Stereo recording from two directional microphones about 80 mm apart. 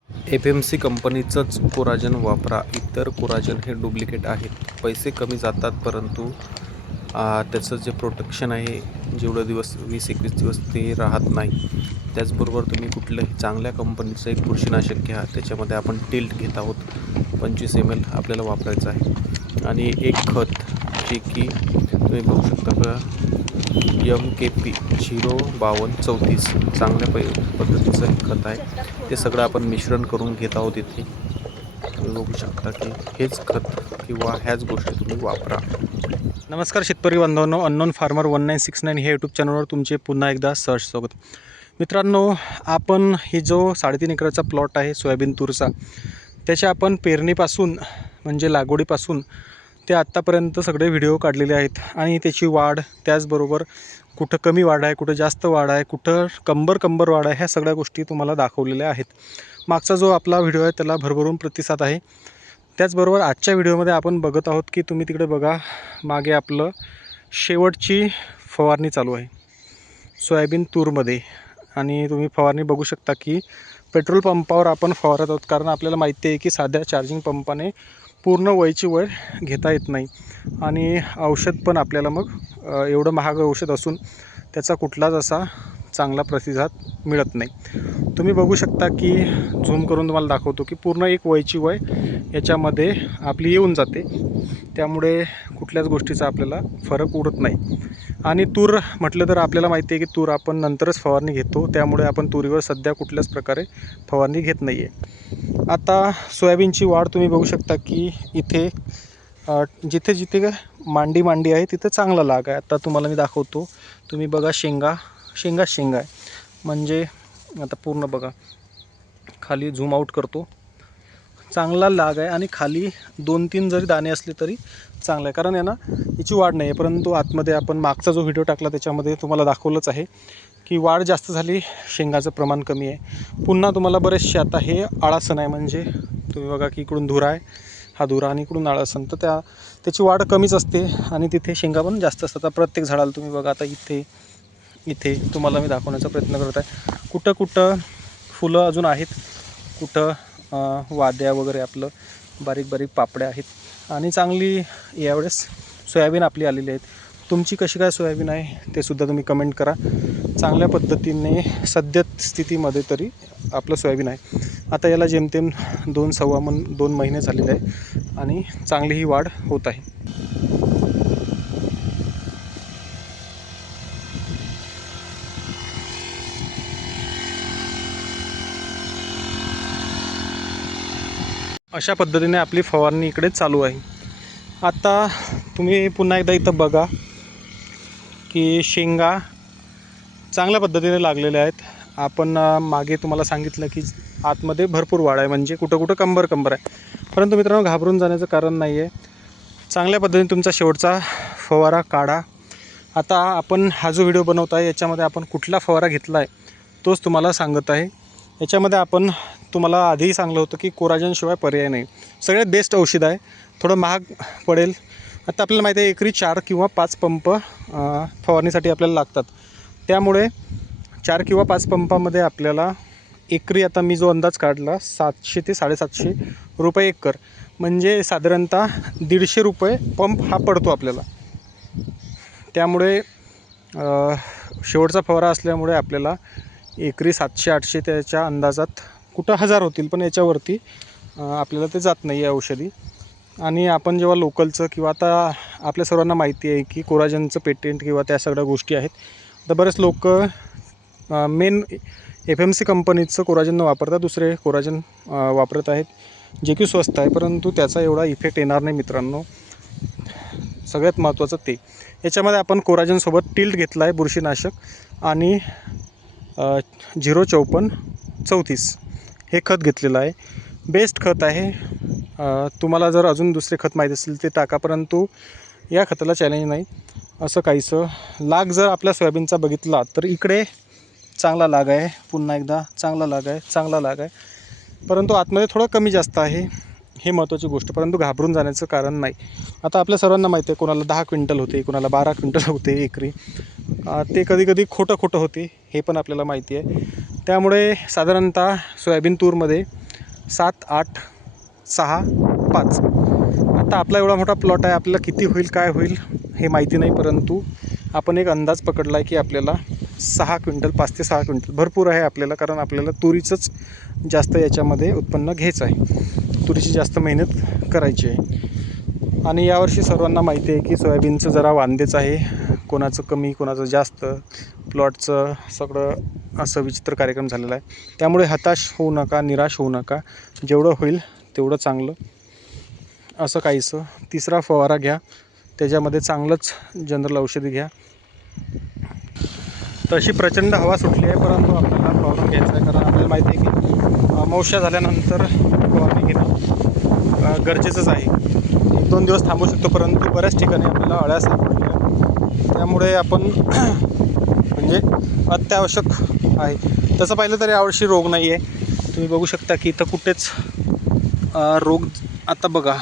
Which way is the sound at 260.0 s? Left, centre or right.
Right.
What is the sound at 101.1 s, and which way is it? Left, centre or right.
Speech, right.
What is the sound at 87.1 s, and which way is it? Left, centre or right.
Speech, right.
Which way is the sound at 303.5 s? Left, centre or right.
Right.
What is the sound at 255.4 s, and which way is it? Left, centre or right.
Speech, right.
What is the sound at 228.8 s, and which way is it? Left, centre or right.
Speech, right.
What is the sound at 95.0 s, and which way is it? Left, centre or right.
Speech, right.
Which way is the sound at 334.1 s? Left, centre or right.
Right.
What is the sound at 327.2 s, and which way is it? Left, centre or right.
Speech, right.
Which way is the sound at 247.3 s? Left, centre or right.
Right.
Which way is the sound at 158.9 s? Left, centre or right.
Right.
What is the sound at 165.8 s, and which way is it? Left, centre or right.
Speech, centre.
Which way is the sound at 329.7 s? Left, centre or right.
Right.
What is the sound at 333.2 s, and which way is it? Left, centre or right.
Speech, right.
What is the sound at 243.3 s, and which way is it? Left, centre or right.
Speech, right.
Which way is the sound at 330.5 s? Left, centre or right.
Right.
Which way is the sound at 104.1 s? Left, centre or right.
Right.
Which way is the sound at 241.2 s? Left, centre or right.
Right.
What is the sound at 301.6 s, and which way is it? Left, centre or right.
Speech, right.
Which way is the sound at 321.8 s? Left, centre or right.
Right.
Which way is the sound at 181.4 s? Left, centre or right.
Centre.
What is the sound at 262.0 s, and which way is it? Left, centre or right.
Speech, right.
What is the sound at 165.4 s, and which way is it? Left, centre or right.
Speech, right.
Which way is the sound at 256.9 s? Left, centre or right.
Right.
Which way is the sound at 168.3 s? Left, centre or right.
Centre.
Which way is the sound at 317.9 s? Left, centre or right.
Right.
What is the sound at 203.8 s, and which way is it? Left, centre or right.
Speech, right.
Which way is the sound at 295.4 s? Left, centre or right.
Centre.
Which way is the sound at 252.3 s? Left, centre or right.
Right.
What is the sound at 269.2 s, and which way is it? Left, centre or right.
Speech, right.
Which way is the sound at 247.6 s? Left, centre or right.
Right.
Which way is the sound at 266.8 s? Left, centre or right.
Right.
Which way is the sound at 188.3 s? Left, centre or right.
Centre.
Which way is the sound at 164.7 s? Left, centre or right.
Right.